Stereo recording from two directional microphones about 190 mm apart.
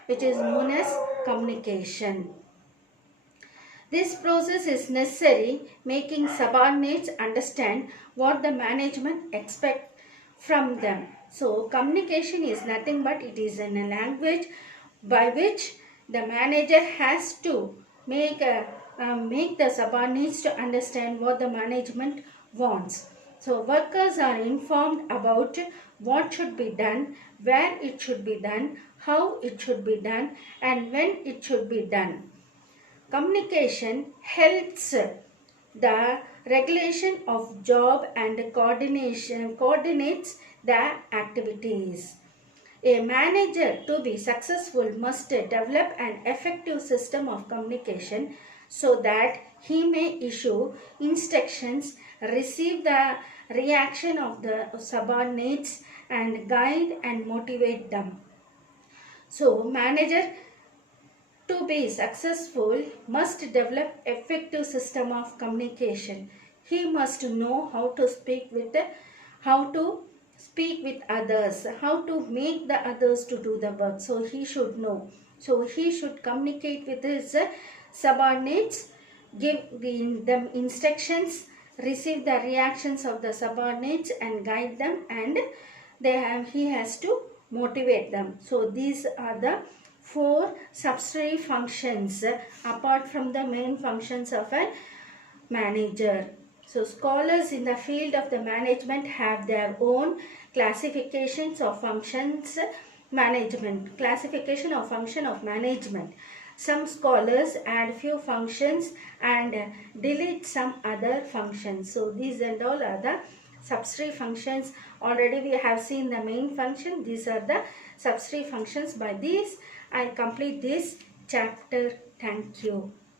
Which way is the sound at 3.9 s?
50° right (ahead or behind).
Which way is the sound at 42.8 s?
50° right (ahead or behind).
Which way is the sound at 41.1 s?
50° right (ahead or behind).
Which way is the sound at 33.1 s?
50° right (ahead or behind).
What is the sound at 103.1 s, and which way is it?
Speech, 45° right (ahead or behind).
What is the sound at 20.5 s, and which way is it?
A woman's voice, 50° right (ahead or behind).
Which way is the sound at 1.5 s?
50° right (ahead or behind).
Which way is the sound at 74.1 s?
50° right (ahead or behind).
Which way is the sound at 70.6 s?
50° right (ahead or behind).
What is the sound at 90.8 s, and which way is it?
A woman's voice, 45° right (ahead or behind).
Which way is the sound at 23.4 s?
50° right (ahead or behind).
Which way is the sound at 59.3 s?
50° right (ahead or behind).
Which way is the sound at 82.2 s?
50° right (ahead or behind).